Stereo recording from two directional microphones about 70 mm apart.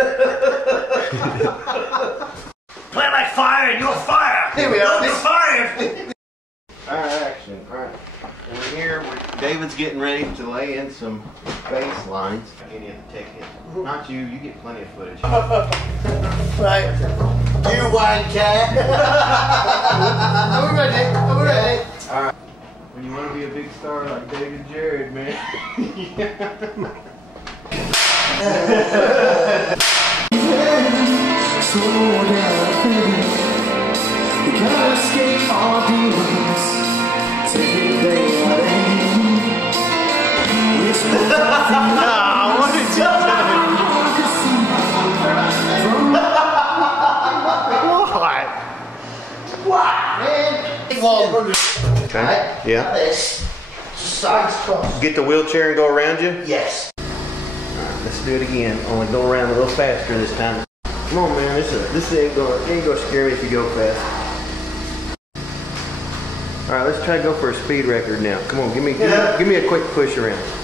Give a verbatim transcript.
Play like fire and you're fire! Here we are. You're fired! Alright, action. Alright. We're here. We're, David's getting ready to lay in some base lines. Any of the tickets. Not you. You get plenty of footage. Right. You white cat. Are we ready? Are we ready? Alright. When you want to be a big star like David Jared, man. Slow down, baby. We gotta escape our demons. Take it day by day. Nah, what did you do? What? What, man? One. Okay. Right? Yeah. This. Sides cross. Get the wheelchair and go around you? Yes. Alright, let's do it again. Only go around a little faster this time. Come on, man. This is this ain't gonna ain't gonna scare me if you go fast. All right, let's try to go for a speed record now. Come on, give me give me, give me a quick push around.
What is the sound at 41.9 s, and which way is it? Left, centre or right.
Music, centre.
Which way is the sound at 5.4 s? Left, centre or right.
Left.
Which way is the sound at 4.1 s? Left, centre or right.
Left.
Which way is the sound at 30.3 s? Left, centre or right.
Right.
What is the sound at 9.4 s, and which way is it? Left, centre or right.
Speech, centre.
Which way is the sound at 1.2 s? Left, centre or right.
Left.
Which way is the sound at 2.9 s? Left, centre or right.
Left.